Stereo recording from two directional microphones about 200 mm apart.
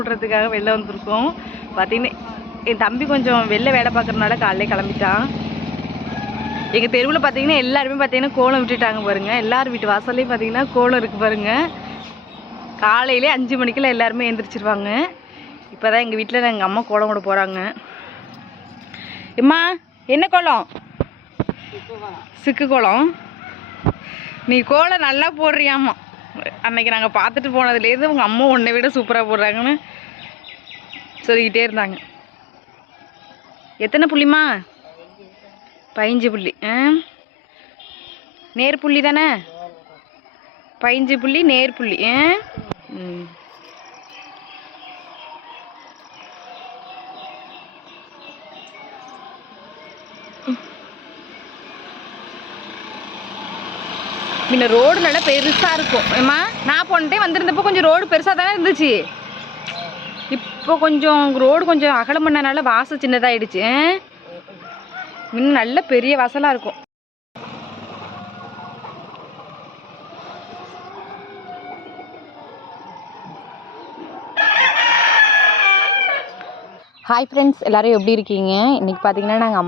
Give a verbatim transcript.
போடுறதுக்காக வெளில வந்திருக்கோம். பார்த்தீங்கன்னா என் தம்பி கொஞ்சம் வெளில வேலை பார்க்குறதுனால காலையிலே கிளம்பிட்டான். எங்கள் தெருவில் பார்த்தீங்கன்னா எல்லாருமே பார்த்தீங்கன்னா கோலம் விட்டுட்டாங்க பாருங்கள். எல்லாரும் வீட்டு வாசல்லையும் பார்த்தீங்கன்னா கோலம் இருக்குது பாருங்கள். காலையிலே அஞ்சு மணிக்கெல்லாம் எல்லாருமே எழுந்திரிச்சிருவாங்க. இப்போ தான் எங்கள் வீட்டில் எங்கள் அம்மா கோலம் கூட போகிறாங்க. அம்மா என்ன கோலம்? சிக்கு கோலம். நீ கோலம் நல்லா போடுறியாம்மா. அன்னைக்கு நாங்கள் பார்த்துட்டு போனதுலேருந்து உங்கள் அம்மா உன்னை விட சூப்பராக போடுறாங்கன்னு சொல்லிக்கிட்டே இருந்தாங்க. எத்தனை புள்ளிம்மா? பதினஞ்சு புள்ளி. ஆ நேர் புள்ளி தானே? பதினஞ்சு புள்ளி நேர் புள்ளி. ஆ ம் முன்ன ரோடு நல்லா பெருசாக இருக்கும். ஏம்மா நான் போனட்டே வந்திருந்தப்போ கொஞ்சம் ரோடு பெருசாக தானே இருந்துச்சு. இப்போ கொஞ்சம் ரோடு கொஞ்சம் அகலம் பண்ணனால வாசல் சின்னதாகிடுச்சு. முன்ன நல்ல பெரிய வாசலாக இருக்கும். ஹாய் ஃப்ரெண்ட்ஸ், எல்லோரும் எப்படி இருக்கீங்க? இன்றைக்கி பார்த்தீங்கன்னா நாங்கள்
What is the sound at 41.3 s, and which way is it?
A woman's voice, 60° left (ahead or behind).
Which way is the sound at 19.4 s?
10° right (ahead or behind).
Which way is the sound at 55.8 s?
60° right (ahead or behind).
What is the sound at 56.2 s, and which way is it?
Speech, centre (ahead or behind).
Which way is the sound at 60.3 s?
Centre (ahead or behind).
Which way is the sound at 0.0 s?
10° left (ahead or behind).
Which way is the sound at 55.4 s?
45° right (ahead or behind).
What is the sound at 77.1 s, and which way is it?
A woman's voice, 20° left (ahead or behind).